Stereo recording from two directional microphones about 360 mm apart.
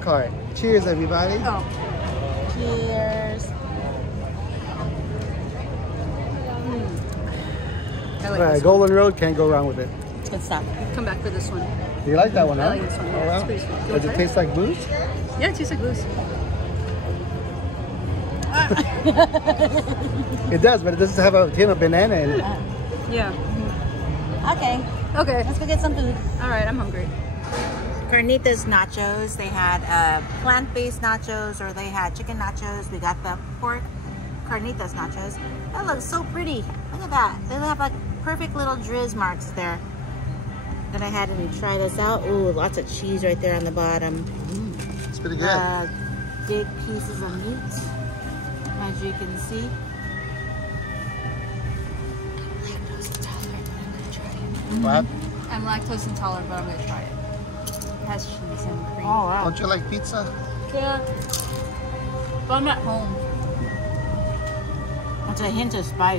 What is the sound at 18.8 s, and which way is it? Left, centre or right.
Speech, centre.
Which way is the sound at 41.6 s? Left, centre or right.
Centre.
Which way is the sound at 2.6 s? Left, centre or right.
Centre.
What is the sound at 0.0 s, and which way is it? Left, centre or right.
Speech, centre.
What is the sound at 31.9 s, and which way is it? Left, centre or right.
Speech, centre.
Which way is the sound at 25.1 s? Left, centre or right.
Centre.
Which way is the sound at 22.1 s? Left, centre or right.
Centre.